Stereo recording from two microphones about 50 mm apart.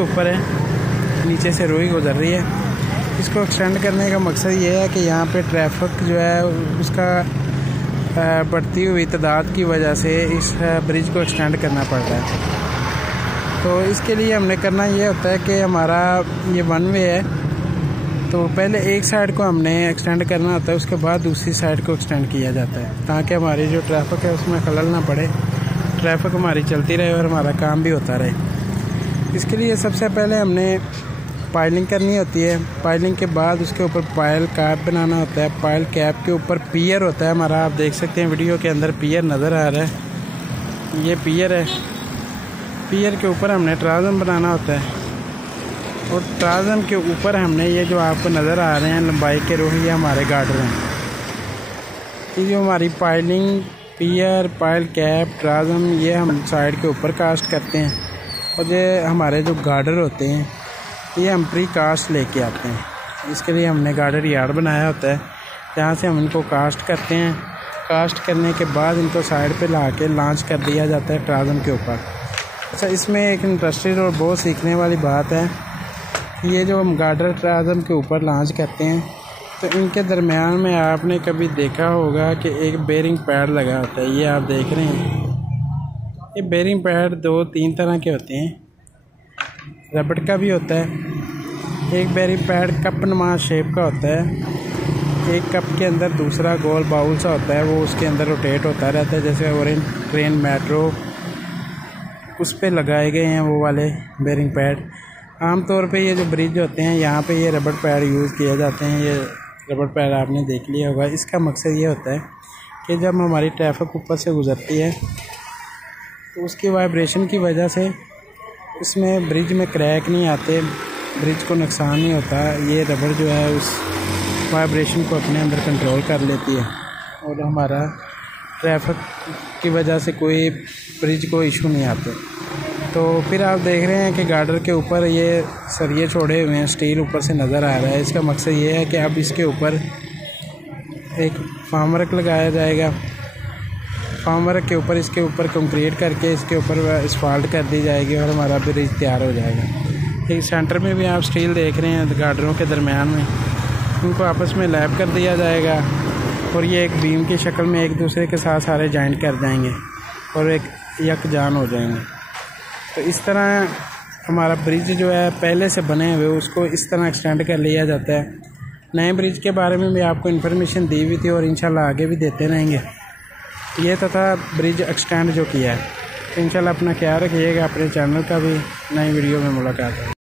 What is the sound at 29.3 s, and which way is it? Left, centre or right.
Speech, left.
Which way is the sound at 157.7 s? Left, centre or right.
Left.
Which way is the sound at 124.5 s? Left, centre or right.
Left.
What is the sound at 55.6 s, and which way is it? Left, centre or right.
Speech, left.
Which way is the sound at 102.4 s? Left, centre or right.
Left.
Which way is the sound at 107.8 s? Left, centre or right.
Left.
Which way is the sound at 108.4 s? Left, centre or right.
Left.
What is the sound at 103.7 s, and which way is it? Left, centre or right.
Speech, left.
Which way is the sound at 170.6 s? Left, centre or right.
Left.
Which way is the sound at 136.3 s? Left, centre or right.
Left.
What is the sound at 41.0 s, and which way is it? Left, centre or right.
Speech, right.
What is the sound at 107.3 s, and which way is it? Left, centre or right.
Speech, left.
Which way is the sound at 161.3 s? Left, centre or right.
Left.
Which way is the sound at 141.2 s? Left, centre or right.
Left.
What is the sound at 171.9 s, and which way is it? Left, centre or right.
Speech, left.